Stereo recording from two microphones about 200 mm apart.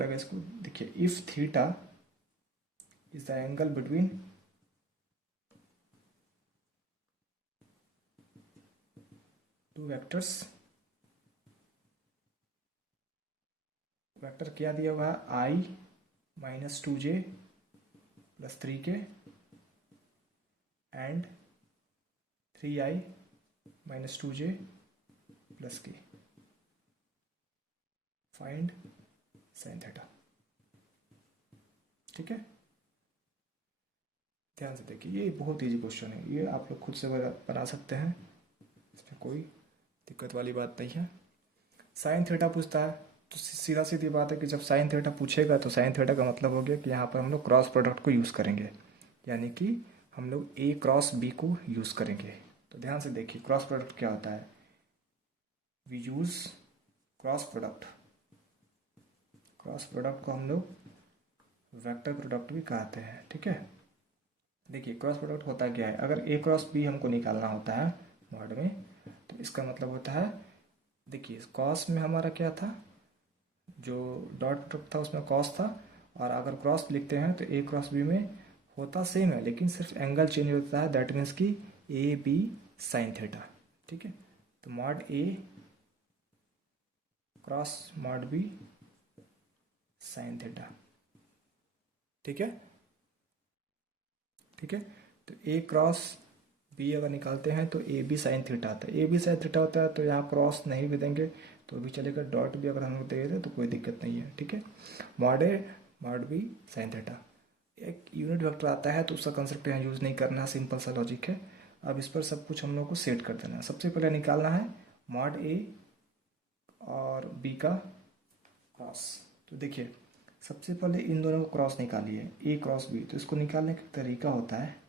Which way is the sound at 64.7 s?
55° right (ahead or behind).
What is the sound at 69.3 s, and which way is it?
Speech, 55° right (ahead or behind).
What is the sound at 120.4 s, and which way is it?
Speech, 50° right (ahead or behind).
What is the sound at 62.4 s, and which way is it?
Speech, 55° right (ahead or behind).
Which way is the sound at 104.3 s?
50° right (ahead or behind).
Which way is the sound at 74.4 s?
55° right (ahead or behind).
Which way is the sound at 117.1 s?
55° right (ahead or behind).